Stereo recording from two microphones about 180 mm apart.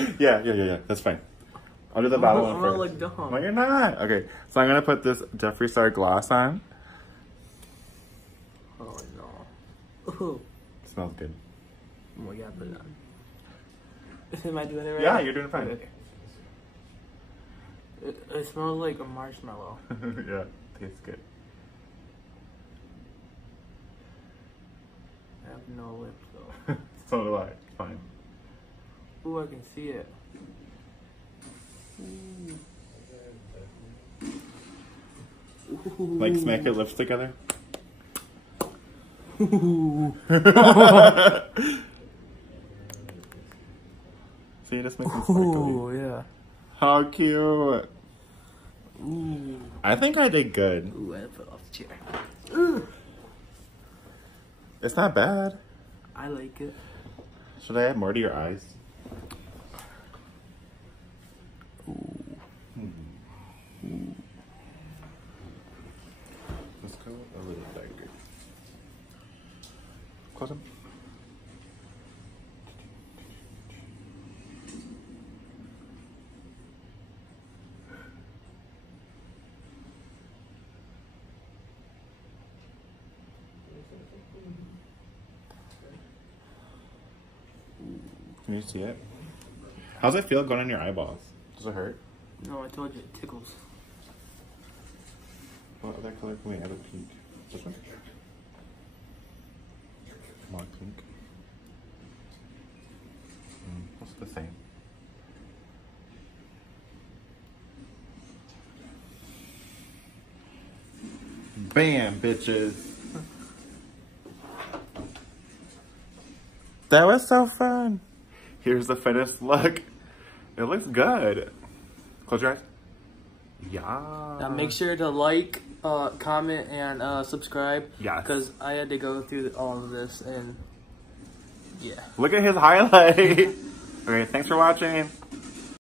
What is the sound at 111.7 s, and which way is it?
Speech, 70° right (ahead or behind).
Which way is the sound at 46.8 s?
30° right (ahead or behind).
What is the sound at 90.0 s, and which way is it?
A man's voice, 45° right (ahead or behind).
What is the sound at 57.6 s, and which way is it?
Speech, 20° right (ahead or behind).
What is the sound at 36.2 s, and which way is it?
Speech, 40° right (ahead or behind).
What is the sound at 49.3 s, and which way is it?
Speech, 35° right (ahead or behind).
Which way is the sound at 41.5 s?
35° right (ahead or behind).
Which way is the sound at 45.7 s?
10° left (ahead or behind).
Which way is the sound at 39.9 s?
25° right (ahead or behind).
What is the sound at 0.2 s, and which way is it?
Speech, 20° right (ahead or behind).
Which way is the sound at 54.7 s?
25° right (ahead or behind).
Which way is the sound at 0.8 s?
40° right (ahead or behind).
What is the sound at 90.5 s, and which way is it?
Speech, 40° right (ahead or behind).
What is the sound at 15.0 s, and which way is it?
Speech, centre (ahead or behind).